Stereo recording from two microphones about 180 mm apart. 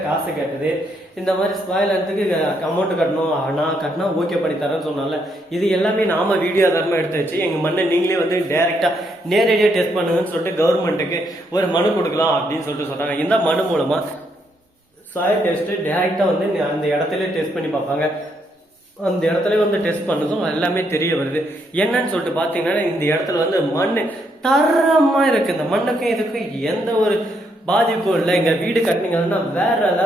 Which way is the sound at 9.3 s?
Centre (ahead or behind).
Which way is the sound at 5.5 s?
5° left (ahead or behind).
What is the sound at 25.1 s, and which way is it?
A man's voice, centre (ahead or behind).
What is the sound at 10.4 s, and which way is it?
A man's voice, 15° left (ahead or behind).